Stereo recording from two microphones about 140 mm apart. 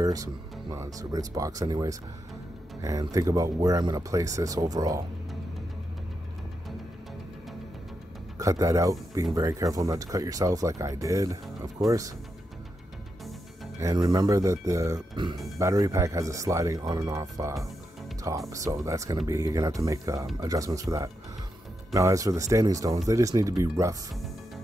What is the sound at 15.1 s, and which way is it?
Speech, 35° right (ahead or behind).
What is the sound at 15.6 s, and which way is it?
Speech, 25° right (ahead or behind).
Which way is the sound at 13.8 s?
30° right (ahead or behind).